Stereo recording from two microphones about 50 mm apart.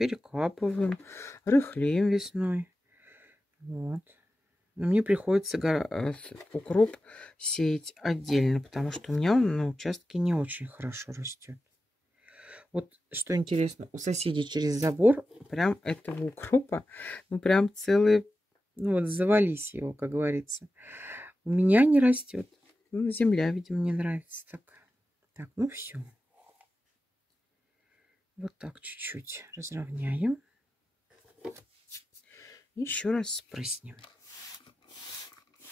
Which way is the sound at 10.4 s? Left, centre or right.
Right.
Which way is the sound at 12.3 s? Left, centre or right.
Right.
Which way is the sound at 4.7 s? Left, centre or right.
Right.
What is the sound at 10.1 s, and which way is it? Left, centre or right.
Speech, centre.